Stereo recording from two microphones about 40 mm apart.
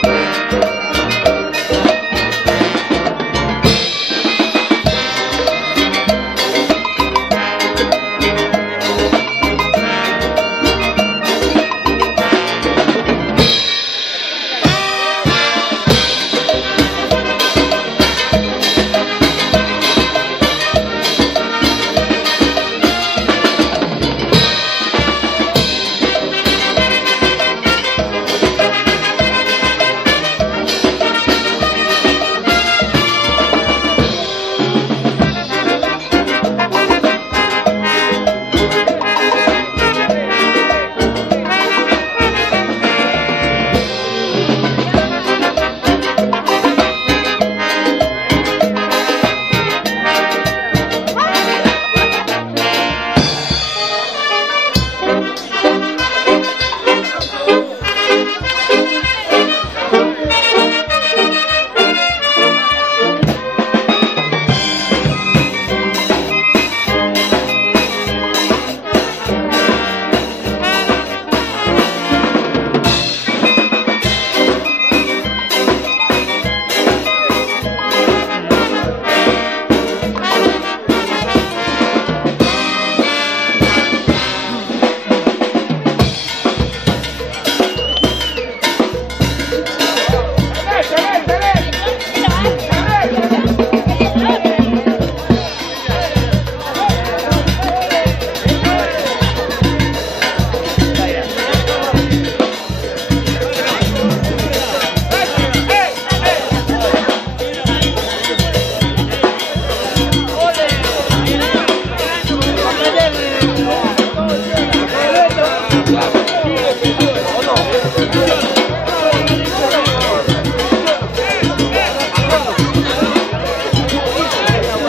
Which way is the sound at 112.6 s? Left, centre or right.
Left.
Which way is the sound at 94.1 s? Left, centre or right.
Centre.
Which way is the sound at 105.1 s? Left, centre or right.
Centre.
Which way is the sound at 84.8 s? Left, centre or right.
Left.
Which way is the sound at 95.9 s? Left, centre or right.
Centre.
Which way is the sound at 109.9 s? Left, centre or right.
Centre.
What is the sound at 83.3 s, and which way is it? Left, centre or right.
Music, left.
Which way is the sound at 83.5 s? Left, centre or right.
Left.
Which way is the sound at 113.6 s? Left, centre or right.
Left.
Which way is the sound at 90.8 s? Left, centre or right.
Centre.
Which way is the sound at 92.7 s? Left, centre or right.
Centre.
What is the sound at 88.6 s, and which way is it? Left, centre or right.
Cowbell, centre.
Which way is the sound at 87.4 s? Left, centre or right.
Centre.